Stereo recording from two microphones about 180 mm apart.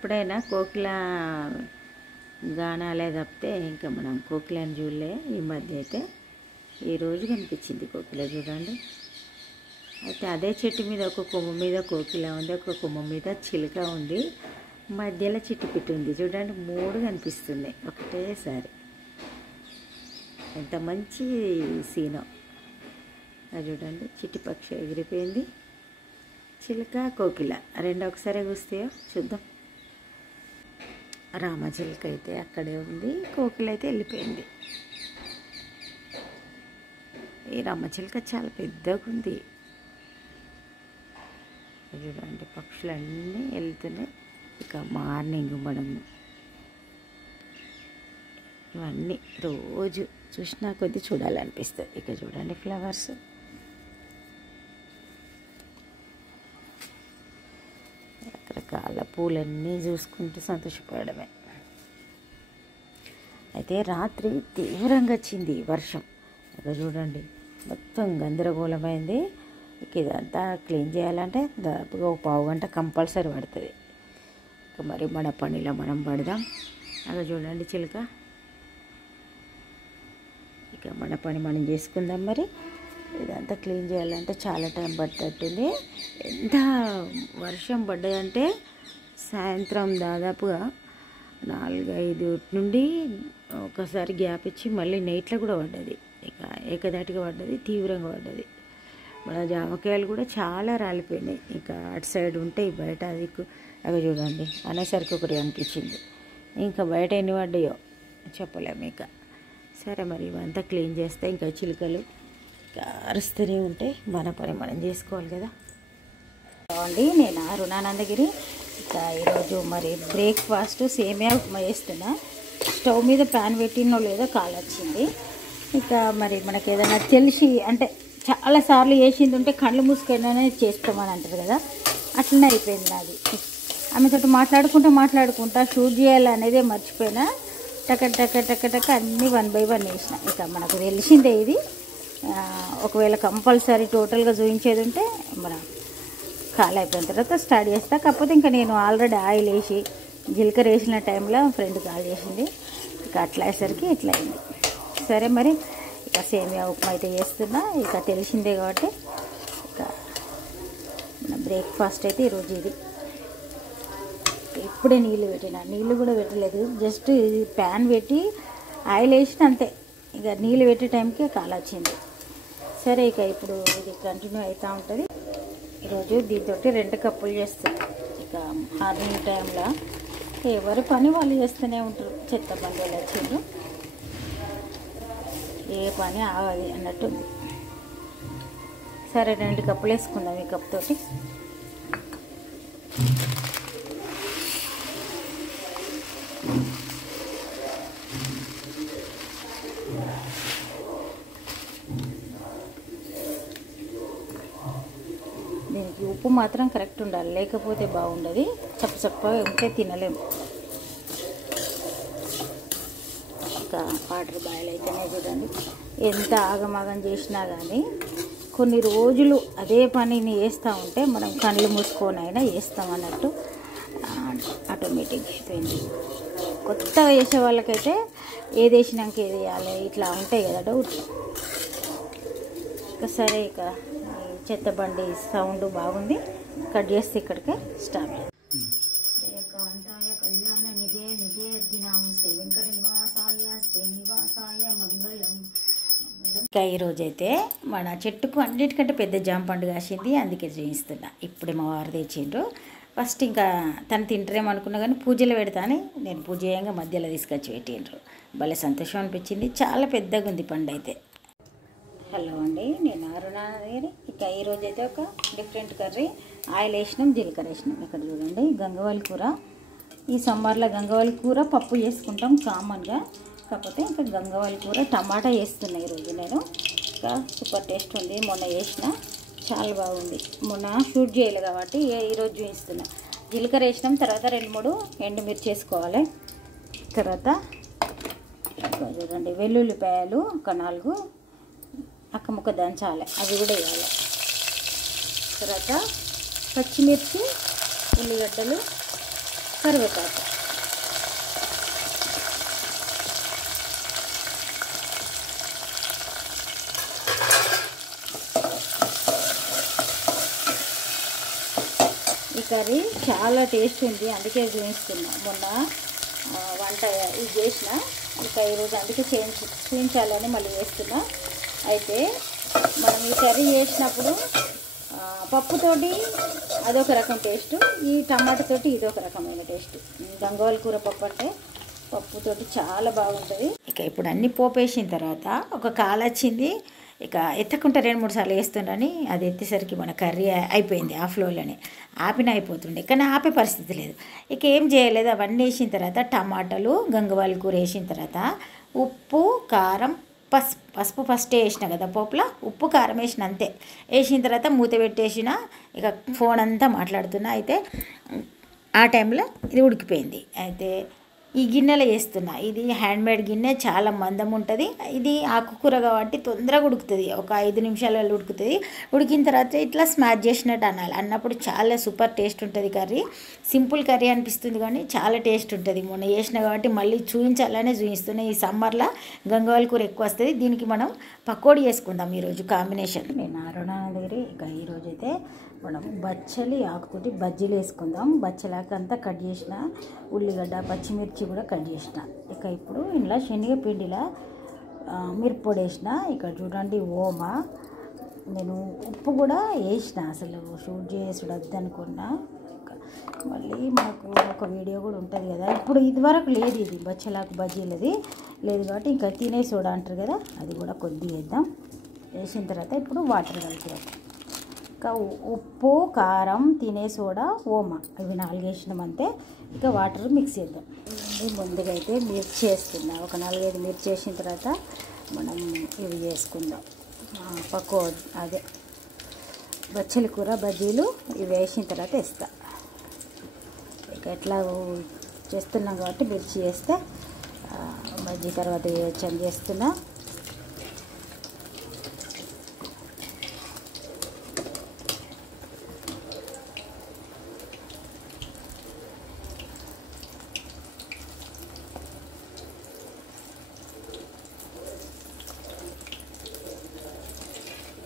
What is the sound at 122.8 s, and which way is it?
Stir, 15° right (ahead or behind).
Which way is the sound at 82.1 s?
Centre (ahead or behind).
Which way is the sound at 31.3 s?
10° right (ahead or behind).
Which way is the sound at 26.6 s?
10° right (ahead or behind).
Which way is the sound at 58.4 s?
10° right (ahead or behind).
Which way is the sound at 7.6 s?
5° right (ahead or behind).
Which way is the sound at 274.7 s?
25° right (ahead or behind).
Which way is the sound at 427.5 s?
15° right (ahead or behind).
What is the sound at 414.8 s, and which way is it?
A woman's voice, 20° left (ahead or behind).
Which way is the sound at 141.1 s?
10° right (ahead or behind).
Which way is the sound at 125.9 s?
15° left (ahead or behind).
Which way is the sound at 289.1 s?
25° right (ahead or behind).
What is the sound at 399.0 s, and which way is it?
A woman's voice, 20° left (ahead or behind).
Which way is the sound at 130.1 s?
20° right (ahead or behind).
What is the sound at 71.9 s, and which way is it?
Speech, 20° right (ahead or behind).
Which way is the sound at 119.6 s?
Centre (ahead or behind).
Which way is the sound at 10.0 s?
10° right (ahead or behind).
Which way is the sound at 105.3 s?
35° right (ahead or behind).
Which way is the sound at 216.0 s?
15° right (ahead or behind).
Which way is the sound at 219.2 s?
Centre (ahead or behind).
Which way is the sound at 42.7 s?
10° right (ahead or behind).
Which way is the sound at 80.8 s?
5° right (ahead or behind).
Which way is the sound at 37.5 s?
10° right (ahead or behind).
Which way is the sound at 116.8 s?
10° left (ahead or behind).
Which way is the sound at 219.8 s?
15° right (ahead or behind).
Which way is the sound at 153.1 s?
Centre (ahead or behind).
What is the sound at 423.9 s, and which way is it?
Speech, 15° right (ahead or behind).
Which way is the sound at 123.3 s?
Centre (ahead or behind).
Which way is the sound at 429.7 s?
20° right (ahead or behind).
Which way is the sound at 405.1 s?
20° left (ahead or behind).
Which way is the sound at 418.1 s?
25° left (ahead or behind).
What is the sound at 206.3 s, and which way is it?
Speech, 15° right (ahead or behind).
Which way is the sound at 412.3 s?
20° left (ahead or behind).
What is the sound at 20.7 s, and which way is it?
Speech, 10° right (ahead or behind).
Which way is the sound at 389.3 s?
15° left (ahead or behind).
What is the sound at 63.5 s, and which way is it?
Speech, centre (ahead or behind).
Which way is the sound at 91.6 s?
15° right (ahead or behind).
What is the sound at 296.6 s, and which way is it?
Speech, 20° right (ahead or behind).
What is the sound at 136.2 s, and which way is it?
Stir, 5° right (ahead or behind).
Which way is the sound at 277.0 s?
25° right (ahead or behind).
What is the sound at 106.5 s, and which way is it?
A woman's voice, 5° right (ahead or behind).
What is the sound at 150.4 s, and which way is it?
Speech, 5° right (ahead or behind).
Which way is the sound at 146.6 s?
Centre (ahead or behind).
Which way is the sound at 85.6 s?
10° right (ahead or behind).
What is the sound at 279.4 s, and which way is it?
Speech, 30° right (ahead or behind).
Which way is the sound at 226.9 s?
15° right (ahead or behind).